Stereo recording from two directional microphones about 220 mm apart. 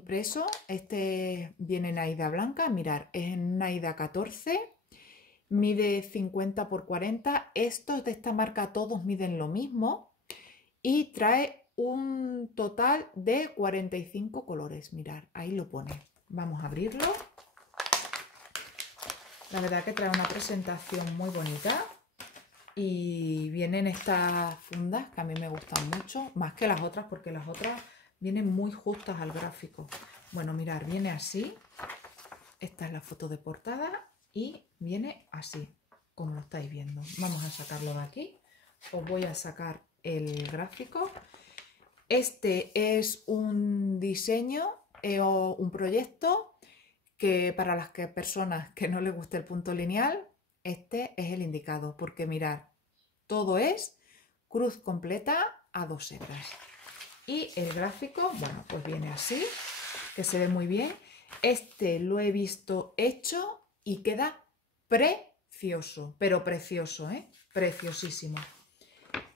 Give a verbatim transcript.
impreso. Este viene en aida blanca, mirad, es en aida catorce, mide cincuenta por cuarenta. Estos de esta marca todos miden lo mismo y trae un total de cuarenta y cinco colores. Mirad, ahí lo pone. Vamos a abrirlo. La verdad que trae una presentación muy bonita y vienen estas fundas que a mí me gustan mucho, más que las otras, porque las otras vienen muy justas al gráfico. Bueno, mirad, viene así. Esta es la foto de portada y viene así, como lo estáis viendo. Vamos a sacarlo de aquí. Os voy a sacar el gráfico. Este es un diseño eh, o un proyecto que para las que personas que no les guste el punto lineal, este es el indicado, porque mirad, todo es cruz completa a dos hebras. Y el gráfico, bueno, pues viene así, que se ve muy bien. Este lo he visto hecho y queda precioso, pero precioso, ¿eh? Preciosísimo.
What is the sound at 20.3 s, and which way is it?
Speech, 50° left (ahead or behind).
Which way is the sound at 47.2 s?
45° left (ahead or behind).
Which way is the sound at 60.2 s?
50° left (ahead or behind).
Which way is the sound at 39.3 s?
50° left (ahead or behind).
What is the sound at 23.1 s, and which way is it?
Speech, 50° left (ahead or behind).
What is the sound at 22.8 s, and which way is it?
Speech, 50° left (ahead or behind).